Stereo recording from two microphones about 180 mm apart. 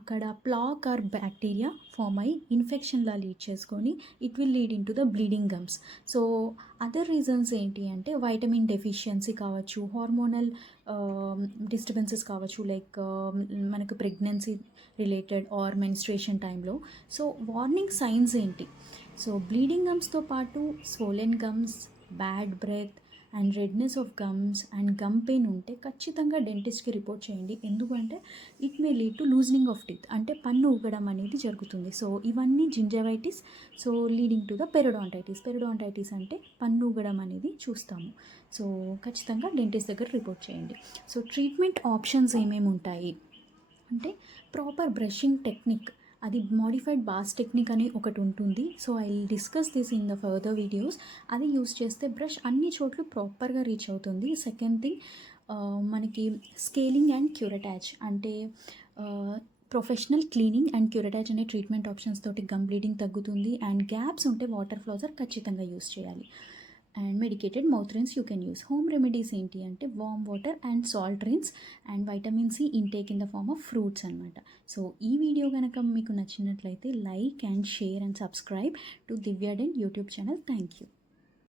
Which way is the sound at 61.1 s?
35° right (ahead or behind).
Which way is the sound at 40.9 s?
25° right (ahead or behind).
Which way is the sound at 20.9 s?
30° right (ahead or behind).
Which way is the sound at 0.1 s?
25° right (ahead or behind).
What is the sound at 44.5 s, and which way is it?
Speech, 35° right (ahead or behind).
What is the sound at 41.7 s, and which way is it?
Speech, 40° right (ahead or behind).